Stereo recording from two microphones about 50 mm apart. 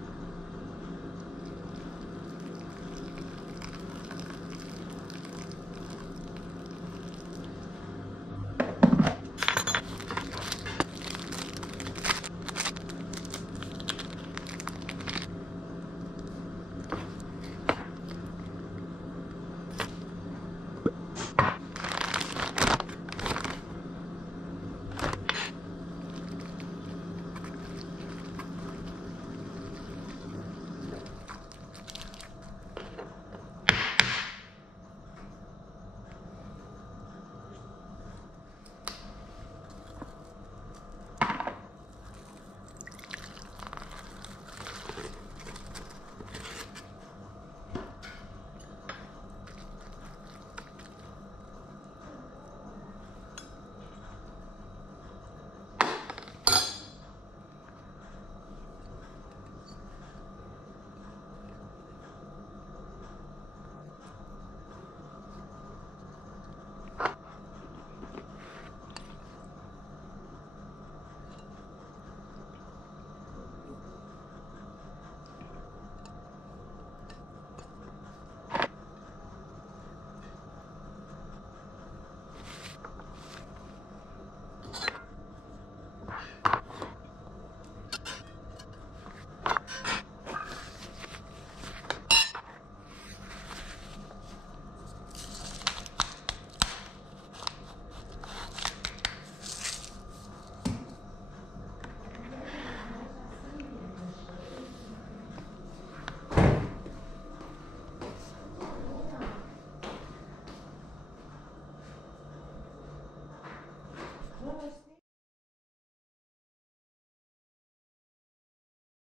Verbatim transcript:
What was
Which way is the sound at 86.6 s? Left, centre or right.
Centre.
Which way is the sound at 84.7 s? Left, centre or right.
Centre.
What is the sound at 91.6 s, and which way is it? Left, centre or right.
Cutlery, right.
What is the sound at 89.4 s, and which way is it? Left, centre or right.
Music, right.